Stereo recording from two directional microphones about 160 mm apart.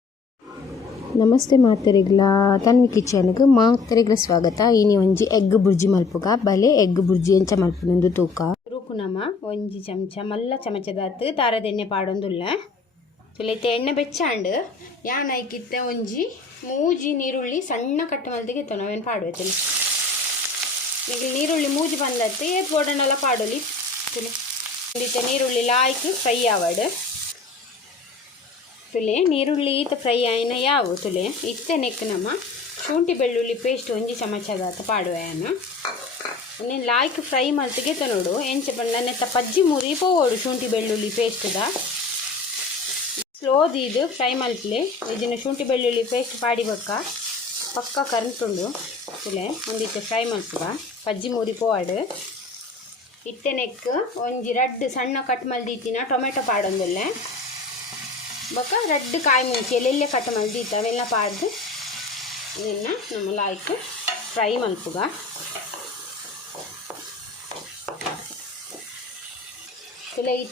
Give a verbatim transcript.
ನಮಸ್ತೆ ಮಾತೆರೆಗ್ಲ ತನ್ವಿ ಕಿಚನ್ಗೆ ಮಾತೆರೆಗ್ಲ ಸ್ವಾಗತ. ಇನಿ ಒಂಜಿ ಎಗ್ ಬುರ್ಜಿ ಮಲ್ಪುಗ ಬಲೆ ಎಗ್ ಬುರ್ಜಿ ಎಂಚ ಮಲ್ಪುನೊಂದು ತೂಕ ರುಕುನಮ ಒಂಜಿ ಚಮಚ ಮಲ್ಲ ಚಮಚದಾತ್ ತಾರದೆಣ್ಣೆ ಪಾಡೊಂದುಲ್ಲ ತುಲೈತೆ ಎಣ್ಣೆ ಬೆಚ್ಚಾಂಡ್ ಯಾನ್ ಐಕಿತ್ತೆ ಒಂಜಿ ಮೂಜಿ ನೀರುಳ್ಳಿ ಸಣ್ಣ ಕಟ್ ಮಲ್ತಿಗೆ ಇತ್ತು ನಾವೇನು ಪಾಡುವೆತ್ತಲ್ಲಿ ಈಗ ನೀರುಳ್ಳಿ ಮೂಜಿ ಬಂದತ್ತೆ ಬೋಡನೆಲ್ಲ ಪಾಡೋಲಿ ತುಲೆ ಇಂದಿತ್ತೆ ನೀರುಳ್ಳಿ ಲಾಯ್ಕ್ ಫ್ರೈ ಆವಡ್ ತುಲೆ ನೀರುಳ್ಳಿ ಈತ ಫ್ರೈ ಆಯ್ನ ಯಾವು ತುಲೆ ಇತ್ತೆ ನೆಕ್ ನಮ್ಮ ಶುಂಠಿ ಬೆಳ್ಳುಳ್ಳಿ ಪೇಸ್ಟ್ ಒಂಜಿ ಚಮಚದಾತ ಪಾಡುವೆನು ನೀನು ಲಾಯ್ಕ್ ಫ್ರೈ ಮಲ್ತಿಗೆ ನೋಡು ಎಂಚ ಬಂದ ನೆತ್ತ ಪಜ್ಜಿ ಮುರಿ ಪೋಡು ಶುಂಠಿ ಬೆಳ್ಳುಳ್ಳಿ ಪೇಸ್ಟ್ದ ಸ್ಲೋದಿದು ಫ್ರೈ ಮಲ್ಪಲೆ ಇದನ್ನು ಶುಂಠಿ ಬೆಳ್ಳುಳ್ಳಿ ಪೇಸ್ಟ್ ಪಾಡಿಬಕ್ಕ ಪಕ್ಕ ಕರೆಂಟುಂಡು ತುಲೆ ಒಂದಿತ್ತು ಫ್ರೈ ಮಲ್ಪುಗ ಪಜ್ಜಿ ಮುರಿ ಪೋವಾಡು ಇತ್ತೆ ನೆಕ್ ಒಂಜಿ ರಡ್ಡು ಸಣ್ಣ ಕಟ್ ಮಲ್ದಿತ್ತಿನ ಟೊಮೆಟೊ ಪಾಡೊಂದುಲ್ಲೆ ಬೊಕ್ಕ ರಡ್ಡು ಕಾಯಿ ಮುಂಚಿ ಎಲ್ಲೆಲ್ಲೆ ಕಟ್ ಮಲ್ದಿತ್ತು ಅವೆಲ್ಲ ಪಾಡ್ದು ಇದನ್ನು ನಮ್ಮ ಲಾಯ್ಕ್ ಫ್ರೈ ಮಲ್ಪುಗ ತುಲೆ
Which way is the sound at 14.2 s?
50° left (ahead or behind).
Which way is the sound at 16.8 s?
55° left (ahead or behind).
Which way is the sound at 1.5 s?
25° left (ahead or behind).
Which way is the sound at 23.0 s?
50° left (ahead or behind).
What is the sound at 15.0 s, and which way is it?
A woman's voice, 60° left (ahead or behind).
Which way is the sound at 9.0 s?
35° left (ahead or behind).